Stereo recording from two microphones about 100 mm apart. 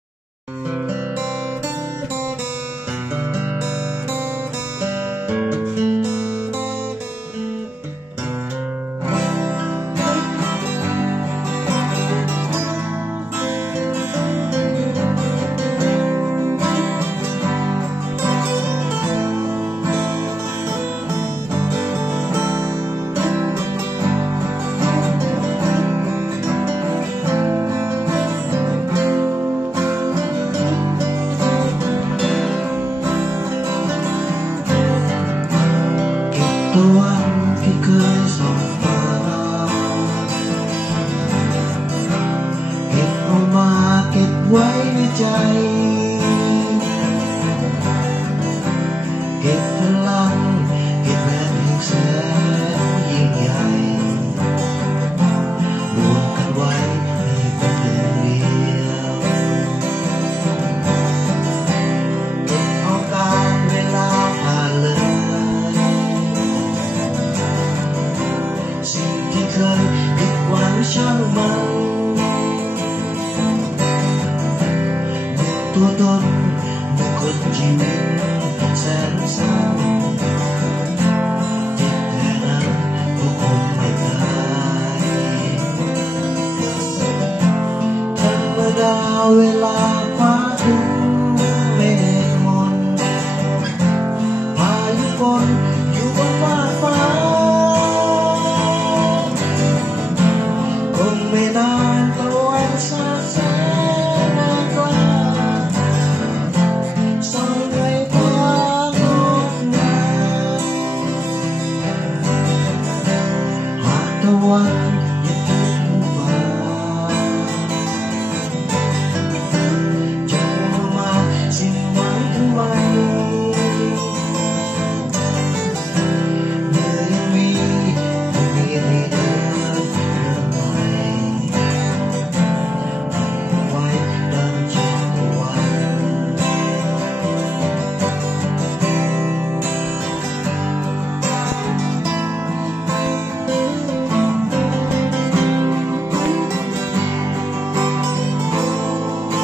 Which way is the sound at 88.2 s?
20° right (ahead or behind).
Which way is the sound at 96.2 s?
20° right (ahead or behind).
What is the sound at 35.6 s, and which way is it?
Music, 20° right (ahead or behind).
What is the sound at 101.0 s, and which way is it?
Music, 20° right (ahead or behind).